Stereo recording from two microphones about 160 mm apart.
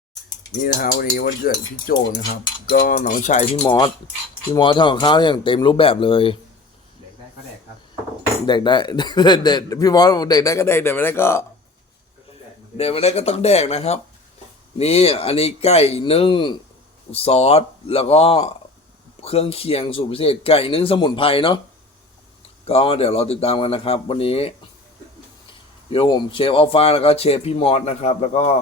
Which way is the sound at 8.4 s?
30° left (ahead or behind).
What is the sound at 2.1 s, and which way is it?
Cutlery, 65° left (ahead or behind).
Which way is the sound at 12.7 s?
35° left (ahead or behind).